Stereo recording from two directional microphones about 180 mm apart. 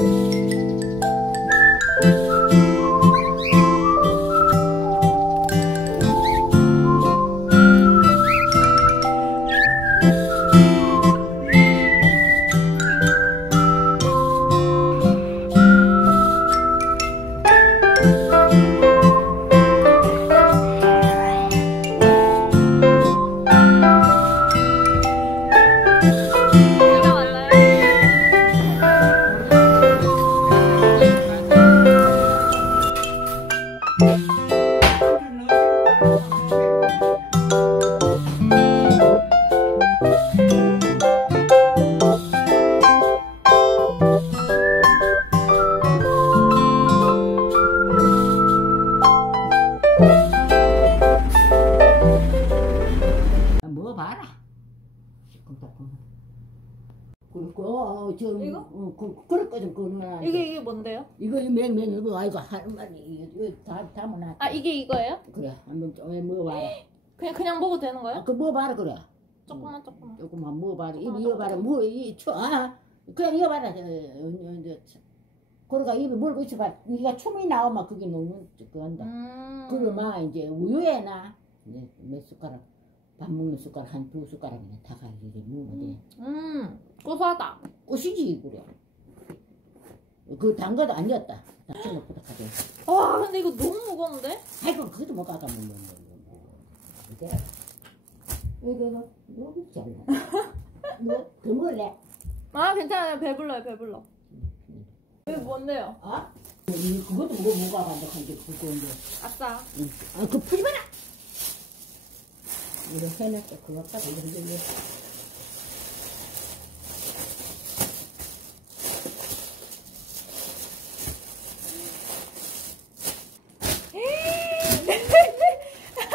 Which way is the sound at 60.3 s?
10° right (ahead or behind).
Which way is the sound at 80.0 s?
30° right (ahead or behind).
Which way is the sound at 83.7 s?
30° right (ahead or behind).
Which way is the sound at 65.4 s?
30° right (ahead or behind).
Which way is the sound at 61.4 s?
25° right (ahead or behind).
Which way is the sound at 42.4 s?
Centre (ahead or behind).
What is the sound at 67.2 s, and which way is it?
A woman's voice, centre (ahead or behind).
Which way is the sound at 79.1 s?
10° left (ahead or behind).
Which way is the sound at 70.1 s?
25° right (ahead or behind).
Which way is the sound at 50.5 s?
Centre (ahead or behind).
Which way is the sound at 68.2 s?
25° right (ahead or behind).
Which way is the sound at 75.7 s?
30° right (ahead or behind).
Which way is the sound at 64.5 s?
5° left (ahead or behind).